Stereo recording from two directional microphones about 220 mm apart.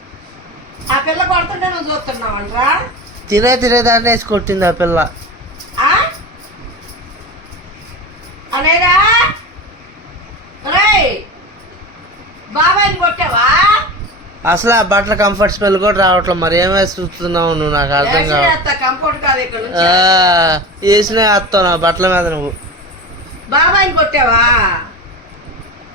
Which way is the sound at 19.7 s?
15° right (ahead or behind).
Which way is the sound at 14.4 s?
10° right (ahead or behind).